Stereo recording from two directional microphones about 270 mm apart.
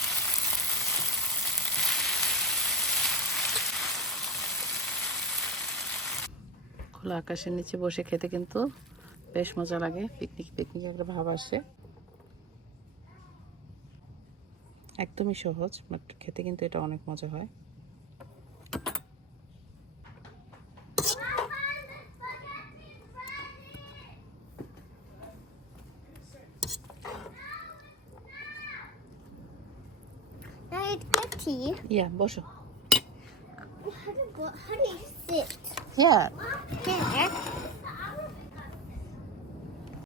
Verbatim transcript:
খোলা আকাশের নিচে বসে খেতে কিন্তু বেশ মজা লাগে, পিকনিক পিকনিক একটা ভাব আসে। একদমই সহজ, বাট খেতে কিন্তু এটা অনেক মজা হয়। Yeah, বসো। How do, how do you sit? Yeah. Here.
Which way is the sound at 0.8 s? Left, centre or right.
Centre.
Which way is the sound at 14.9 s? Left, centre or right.
Right.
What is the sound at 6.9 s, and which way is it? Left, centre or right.
Speech, centre.